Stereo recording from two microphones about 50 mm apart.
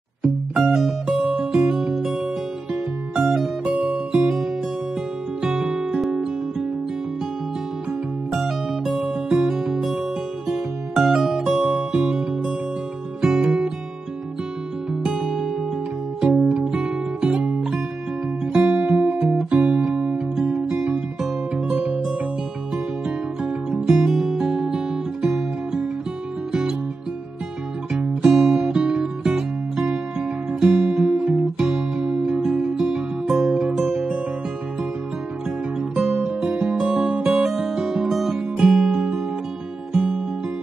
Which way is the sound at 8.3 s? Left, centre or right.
Centre.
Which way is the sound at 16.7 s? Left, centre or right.
Right.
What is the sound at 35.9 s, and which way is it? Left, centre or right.
Music, centre.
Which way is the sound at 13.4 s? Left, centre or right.
Right.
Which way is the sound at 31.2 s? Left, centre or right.
Right.